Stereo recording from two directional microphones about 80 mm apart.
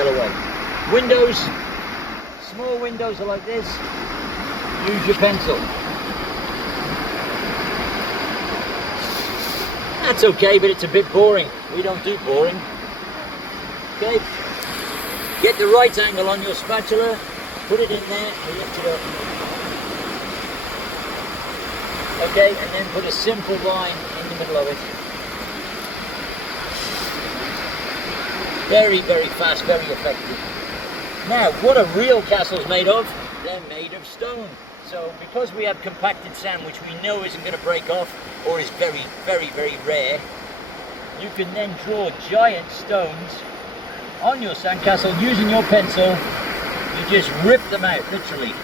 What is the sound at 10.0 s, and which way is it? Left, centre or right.
Speech, right.